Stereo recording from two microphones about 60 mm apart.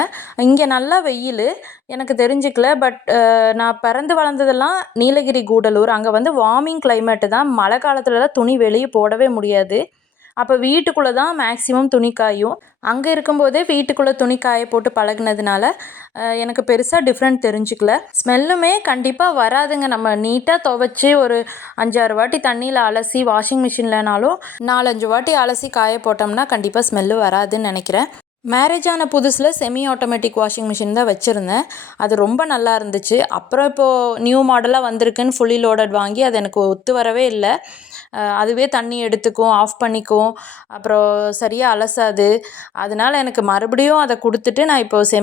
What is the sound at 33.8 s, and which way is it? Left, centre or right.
A woman's voice, centre.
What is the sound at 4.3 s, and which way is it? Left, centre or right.
A woman's voice, left.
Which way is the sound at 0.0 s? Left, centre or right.
Left.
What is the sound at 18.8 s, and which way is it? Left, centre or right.
A woman's voice, left.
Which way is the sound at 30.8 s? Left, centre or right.
Left.